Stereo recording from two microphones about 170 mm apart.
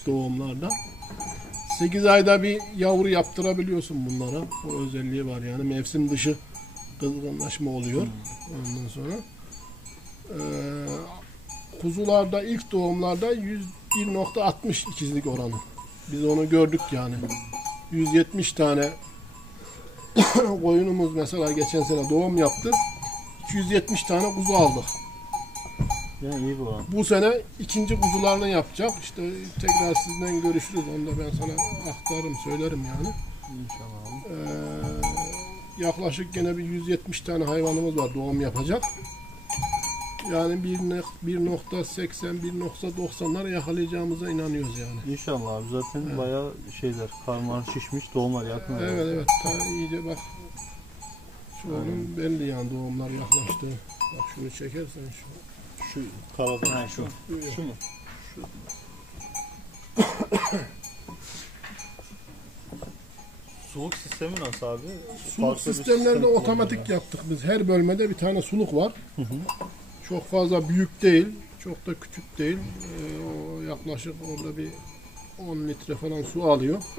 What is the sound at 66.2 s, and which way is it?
Speech, 85° right.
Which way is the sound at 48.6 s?
5° right (ahead or behind).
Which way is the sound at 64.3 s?
45° right (ahead or behind).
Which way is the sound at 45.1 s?
15° right (ahead or behind).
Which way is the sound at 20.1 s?
Centre (ahead or behind).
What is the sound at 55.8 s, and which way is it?
Speech, 65° right (ahead or behind).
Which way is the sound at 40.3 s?
5° right (ahead or behind).